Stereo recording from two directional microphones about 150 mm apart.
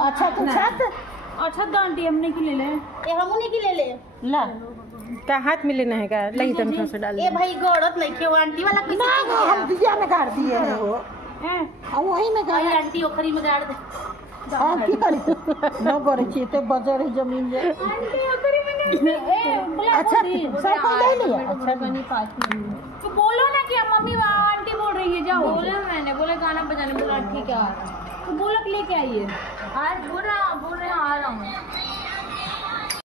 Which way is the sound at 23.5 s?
30° left (ahead or behind).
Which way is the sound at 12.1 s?
30° right (ahead or behind).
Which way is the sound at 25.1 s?
5° right (ahead or behind).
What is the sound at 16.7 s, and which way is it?
A man's voice, 10° right (ahead or behind).